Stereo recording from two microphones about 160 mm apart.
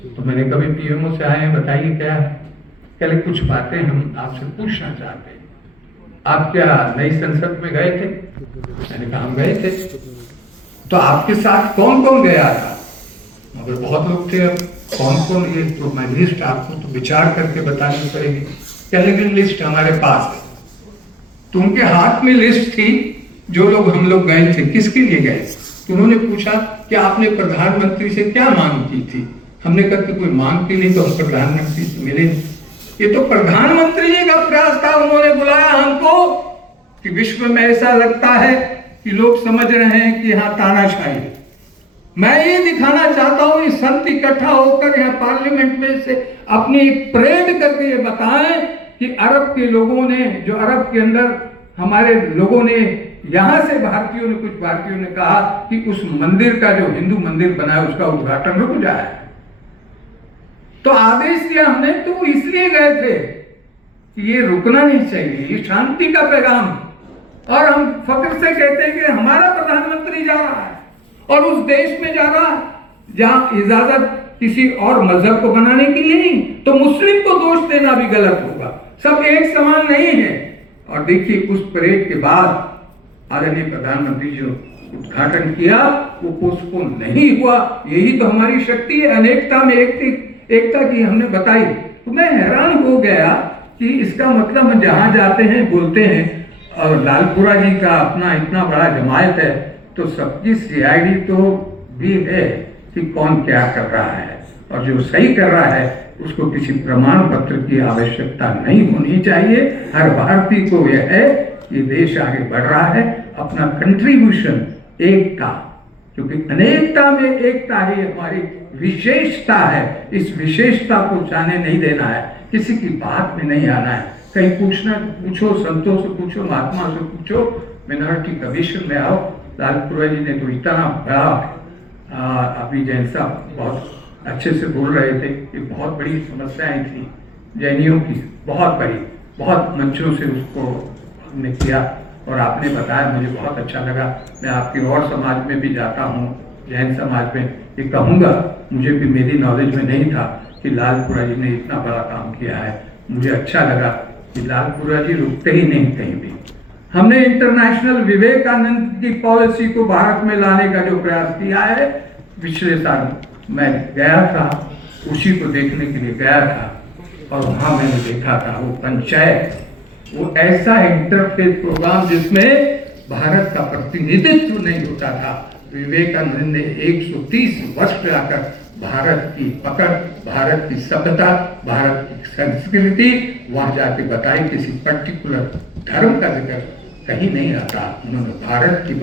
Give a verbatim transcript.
तो मैंने कभी पीएमओ से आए हैं, बताइए क्या कल कुछ बातें हम आपसे पूछना चाहते हैं। आप क्या नई संसद में गए थे? मैंने कहा हम गए थे। तो आपके साथ कौन कौन गया था? मगर बहुत लोग थे। अब कौन कौन, ये तो मैं लिस्ट आपको तो विचार करके बतानी पड़ेगी। पहले दिन लिस्ट हमारे पास है, तो उनके हाथ में लिस्ट थी जो लोग हम लोग गए थे, किसके लिए गए। तो उन्होंने पूछा कि आपने प्रधानमंत्री से क्या मांग की थी। हमने कहा कि कोई मांग की नहीं, तो हम प्रधानमंत्री से मिले। ये तो प्रधानमंत्री जी का प्रयास था, उन्होंने बुलाया हमको कि विश्व में ऐसा लगता है कि लोग समझ रहे हैं कि यहाँ तानाशाही है। मैं ये दिखाना चाहता हूँ, ये संत इकट्ठा होकर यहाँ पार्लियामेंट में से अपनी एक परेड करके ये बताएं कि अरब के लोगों ने, जो अरब के अंदर हमारे लोगों ने, यहाँ से भारतीयों ने, कुछ भारतीयों ने कहा कि उस मंदिर का, जो हिंदू मंदिर बना है, उसका उद्घाटन रुक जाए। तो आदेश दिया हमने, तो इसलिए गए थे कि ये रुकना नहीं चाहिए, ये शांति का पैगाम। और हम फख्र से कहते हैं कि हमारा प्रधानमंत्री जा रहा है और उस देश में जा रहा है जहां इजाजत किसी और मजहब को बनाने की नहीं, तो मुस्लिम को दोष देना भी गलत होगा। सब एक समान नहीं है। और देखिए, उस परेड के बाद आदरणीय प्रधानमंत्री जो उद्घाटन किया वो पोस्टपोन नहीं हुआ। यही तो हमारी शक्ति है, अनेकता में एकता एकता की हमने बताई। तो मैं हैरान हो गया कि इसका मतलब हम जहां जाते हैं बोलते हैं, और लालपुरा जी का अपना इतना बड़ा जमायत है, तो सबकी सीआईडी तो भी है कि कौन क्या कर रहा है, और जो सही कर रहा है उसको किसी प्रमाण पत्र की आवश्यकता नहीं होनी चाहिए। हर भारतीय को यह है कि देश आगे बढ़ रहा है, अपना कंट्रीब्यूशन एक का, क्योंकि अनेकता में एकता ही हमारी विशेषता है। इस विशेषता को जाने नहीं देना है, किसी की बात में नहीं आना है। कहीं पूछना पूछो, संतों से पूछो, महात्मा से पूछो, मिनॉरिटी कमीशन में आओ। लालपुरा जी ने तो इतना बड़ा, अभी जैन साहब बहुत अच्छे से बोल रहे थे कि बहुत बड़ी समस्याएं थी जैनियों की, बहुत बड़ी, बहुत मंचों से उसको हमने किया और आपने बताया, मुझे बहुत अच्छा लगा। मैं आपके और समाज में भी जाता हूँ, जैन समाज में, ये कहूँगा, मुझे भी मेरी नॉलेज में नहीं था कि लालपुरा जी ने इतना बड़ा काम किया है। मुझे अच्छा लगा कि लालपुरा जी रुकते ही नहीं कहीं भी। हमने इंटरनेशनल विवेकानंद की पॉलिसी को भारत में लाने का जो प्रयास किया है, पिछले साल मैं गया था, उसी को देखने के लिए गया था, और वहाँ मैंने देखा था वो पंचायत, वो ऐसा इंटरफेथ प्रोग्राम जिसमें भारत का प्रतिनिधित्व नहीं होता था। विवेकानंद ने एक सौ तीस वर्ष लाकर भारत की पकड़, भारत की सभ्यता, भारत की संस्कृति वहां जाके बताई। किसी पर्टिकुलर धर्म का जिक्र कहीं नहीं आता। उन्होंने भारत की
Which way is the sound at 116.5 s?
85° left.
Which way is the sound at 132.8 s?
90° left.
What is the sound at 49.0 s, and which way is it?
A man's voice, 90° left.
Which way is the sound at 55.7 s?
90° left.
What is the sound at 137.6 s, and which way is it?
A man's voice, 90° left.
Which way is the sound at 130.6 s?
90° left.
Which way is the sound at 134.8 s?
80° left.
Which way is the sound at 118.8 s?
80° left.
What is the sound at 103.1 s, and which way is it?
A man's voice, 90° left.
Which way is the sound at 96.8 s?
75° left (ahead or behind).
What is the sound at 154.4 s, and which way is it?
A man's voice, 90° left.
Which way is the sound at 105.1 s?
85° left.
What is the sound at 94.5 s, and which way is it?
A man's voice, 90° left.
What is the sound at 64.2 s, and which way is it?
A man's voice, 90° left.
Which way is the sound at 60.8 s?
90° left.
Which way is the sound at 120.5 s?
90° left.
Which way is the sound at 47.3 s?
65° left (ahead or behind).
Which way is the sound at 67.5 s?
90° left.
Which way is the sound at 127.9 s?
90° left.